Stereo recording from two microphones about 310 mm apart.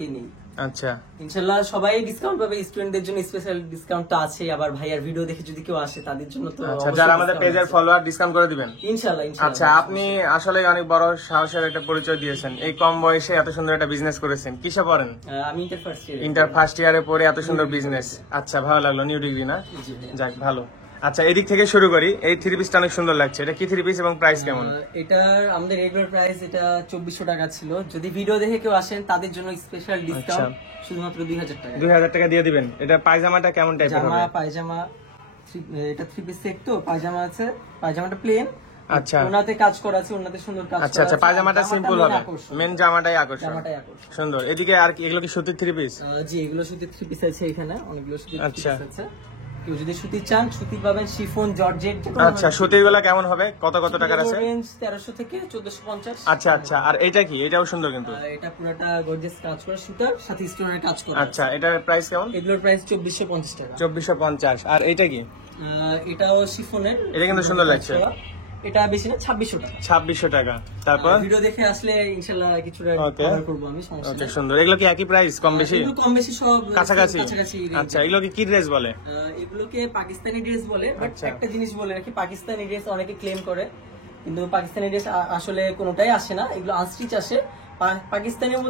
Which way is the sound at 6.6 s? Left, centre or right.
Centre.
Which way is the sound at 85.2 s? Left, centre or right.
Centre.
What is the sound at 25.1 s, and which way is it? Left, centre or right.
Speech, right.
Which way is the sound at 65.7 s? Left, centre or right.
Right.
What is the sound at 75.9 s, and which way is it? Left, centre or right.
Speech, right.